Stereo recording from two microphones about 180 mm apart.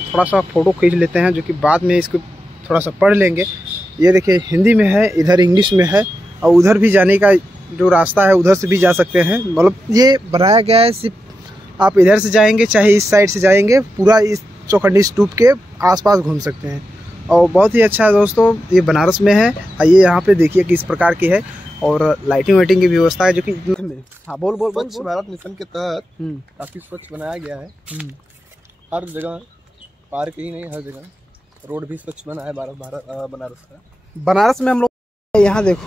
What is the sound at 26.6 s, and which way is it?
Speech, 10° right (ahead or behind).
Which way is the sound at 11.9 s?
5° right (ahead or behind).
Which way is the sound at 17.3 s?
5° left (ahead or behind).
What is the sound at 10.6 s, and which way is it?
Speech, 35° right (ahead or behind).